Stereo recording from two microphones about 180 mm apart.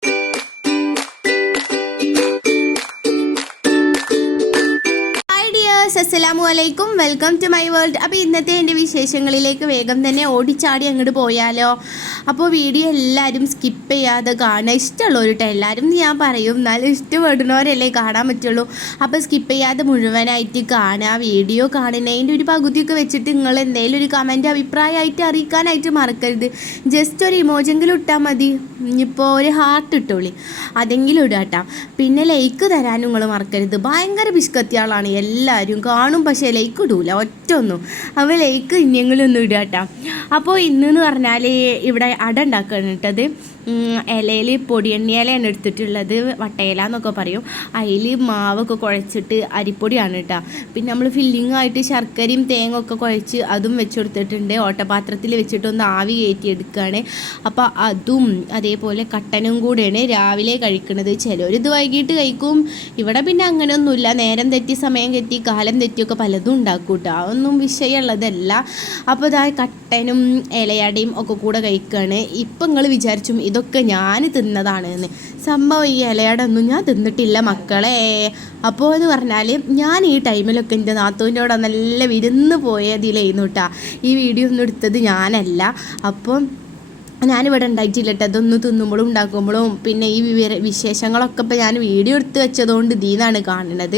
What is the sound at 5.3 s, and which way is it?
A woman's voice, 20° left (ahead or behind).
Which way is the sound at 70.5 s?
20° left (ahead or behind).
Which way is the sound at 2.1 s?
Centre (ahead or behind).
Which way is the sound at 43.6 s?
Centre (ahead or behind).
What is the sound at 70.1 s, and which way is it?
A woman's voice, 10° left (ahead or behind).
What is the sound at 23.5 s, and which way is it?
A woman's voice, 20° left (ahead or behind).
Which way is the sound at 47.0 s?
15° left (ahead or behind).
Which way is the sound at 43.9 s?
10° left (ahead or behind).